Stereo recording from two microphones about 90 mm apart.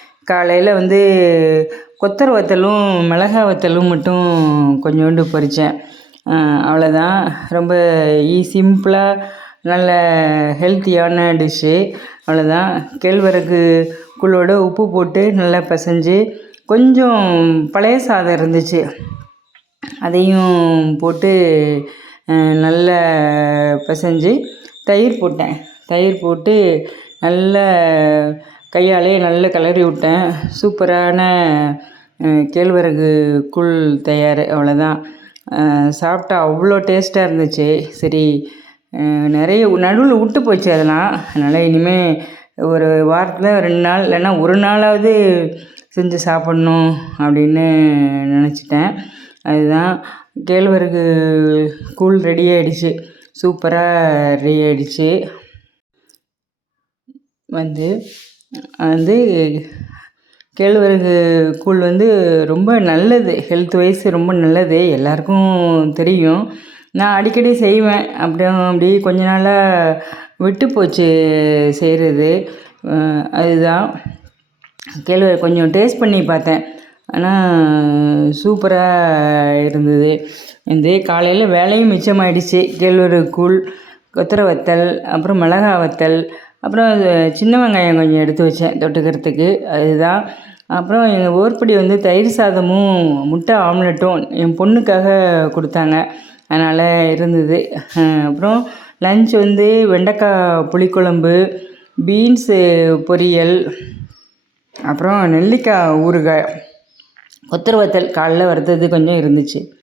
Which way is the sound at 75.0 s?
35° right (ahead or behind).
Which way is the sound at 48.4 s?
30° right (ahead or behind).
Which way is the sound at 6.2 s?
65° right (ahead or behind).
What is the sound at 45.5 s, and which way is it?
Speech, 5° right (ahead or behind).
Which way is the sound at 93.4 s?
35° right (ahead or behind).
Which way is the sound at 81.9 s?
35° right (ahead or behind).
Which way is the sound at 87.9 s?
25° right (ahead or behind).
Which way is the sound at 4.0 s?
60° right (ahead or behind).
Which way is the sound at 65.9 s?
35° right (ahead or behind).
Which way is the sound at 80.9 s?
75° right (ahead or behind).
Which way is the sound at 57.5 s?
45° right (ahead or behind).